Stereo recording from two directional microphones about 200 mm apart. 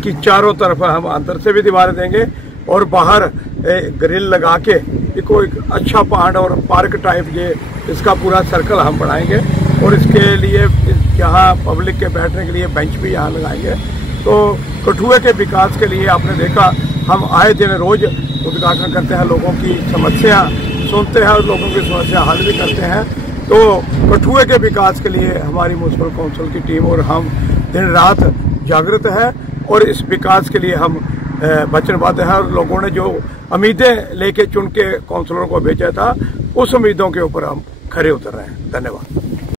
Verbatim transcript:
कि चारों तरफ हम अंदर से भी दीवारें देंगे और बाहर ग्रिल लगा के इसको एक अच्छा पहाड़ और पार्क टाइप ये इसका पूरा सर्कल हम बनाएंगे और इसके लिए यहाँ पब्लिक के बैठने के लिए बेंच भी यहाँ लगाएंगे। तो कठुए के विकास के लिए आपने देखा हम आए दिन रोज उद्घाटन करते हैं, लोगों की समस्या सुनते हैं और लोगों की समस्या हल भी करते हैं। तो कठुए के विकास के लिए हमारी म्युनिसिपल काउंसिल की टीम और हम दिन रात जागृत है और इस विकास के लिए हम वचनबद्ध है और लोगों ने जो उम्मीदें लेके चुन के काउंसिलरों को भेजा था उस उम्मीदों के ऊपर हम खरे उतर रहे हैं। धन्यवाद।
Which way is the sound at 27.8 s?
20° left (ahead or behind).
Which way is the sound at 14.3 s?
15° left (ahead or behind).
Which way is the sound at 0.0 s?
10° left (ahead or behind).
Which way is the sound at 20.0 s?
15° left (ahead or behind).